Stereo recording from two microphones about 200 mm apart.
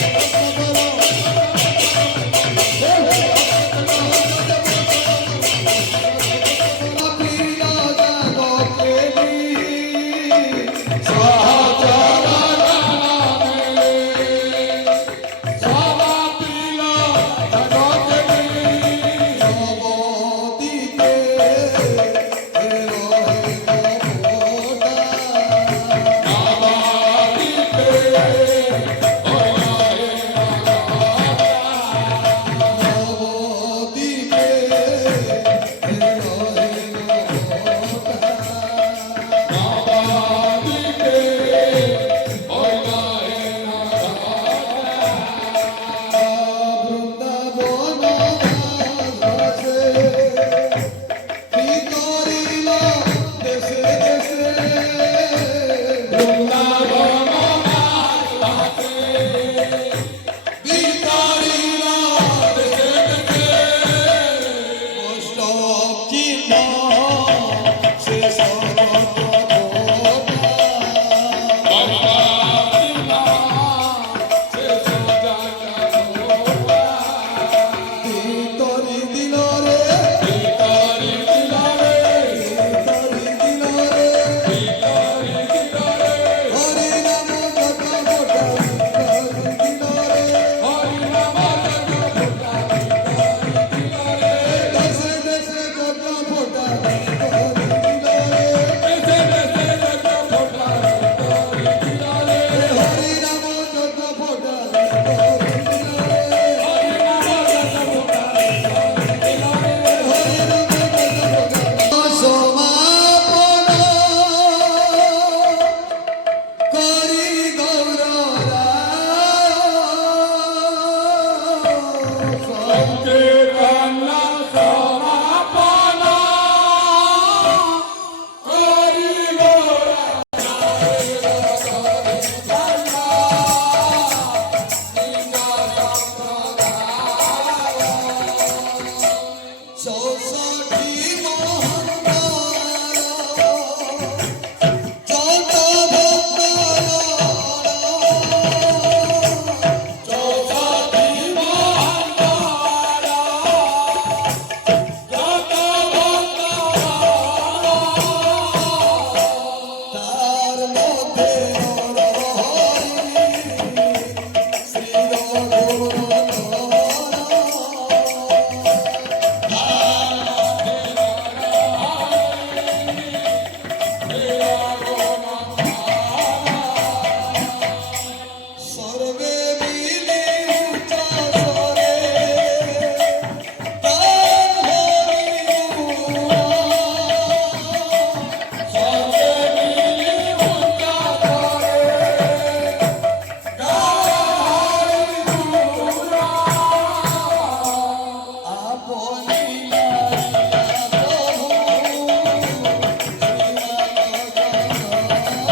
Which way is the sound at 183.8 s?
30° right (ahead or behind).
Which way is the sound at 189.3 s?
30° right (ahead or behind).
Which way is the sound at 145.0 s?
55° right (ahead or behind).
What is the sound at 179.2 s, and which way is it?
Music, 30° right (ahead or behind).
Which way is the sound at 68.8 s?
35° left (ahead or behind).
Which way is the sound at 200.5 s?
30° right (ahead or behind).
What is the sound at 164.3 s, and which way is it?
Music, 50° right (ahead or behind).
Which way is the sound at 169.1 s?
40° right (ahead or behind).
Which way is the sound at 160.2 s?
50° right (ahead or behind).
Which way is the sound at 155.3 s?
50° right (ahead or behind).